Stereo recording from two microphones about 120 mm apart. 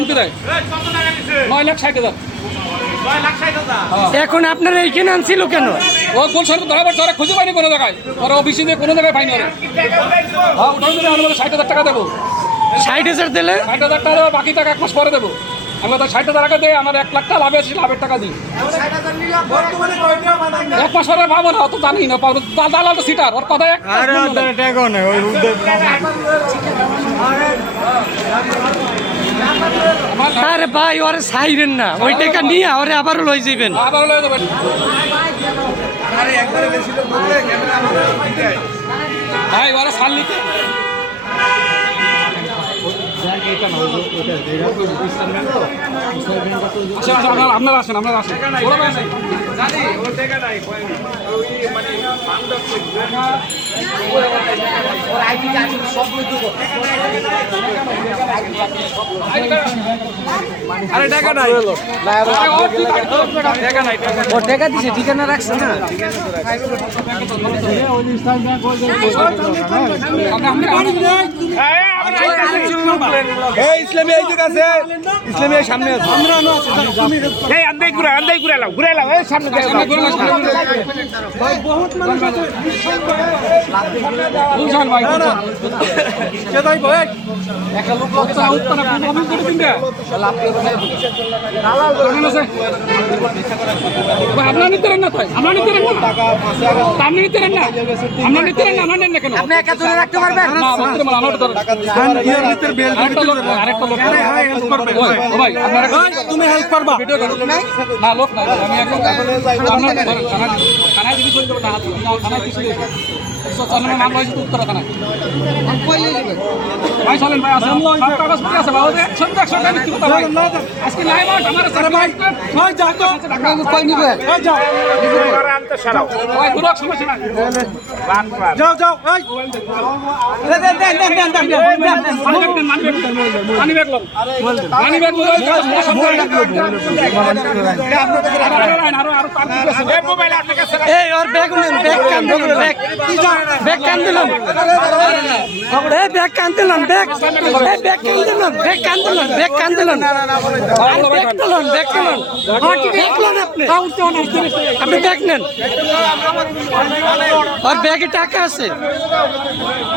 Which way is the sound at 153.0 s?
35° right (ahead or behind).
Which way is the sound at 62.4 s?
35° left (ahead or behind).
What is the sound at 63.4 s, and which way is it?
Speech, centre (ahead or behind).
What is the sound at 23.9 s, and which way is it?
A man's voice, 25° left (ahead or behind).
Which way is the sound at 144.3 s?
30° left (ahead or behind).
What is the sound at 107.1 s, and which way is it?
Speech, 20° left (ahead or behind).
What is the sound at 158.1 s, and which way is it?
Speech, 15° right (ahead or behind).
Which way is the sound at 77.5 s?
15° left (ahead or behind).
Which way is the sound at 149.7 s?
10° left (ahead or behind).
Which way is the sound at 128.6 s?
30° left (ahead or behind).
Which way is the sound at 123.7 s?
30° left (ahead or behind).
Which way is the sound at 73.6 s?
35° left (ahead or behind).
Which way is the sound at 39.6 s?
50° left (ahead or behind).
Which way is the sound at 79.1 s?
40° left (ahead or behind).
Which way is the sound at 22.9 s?
40° left (ahead or behind).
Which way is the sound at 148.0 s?
35° right (ahead or behind).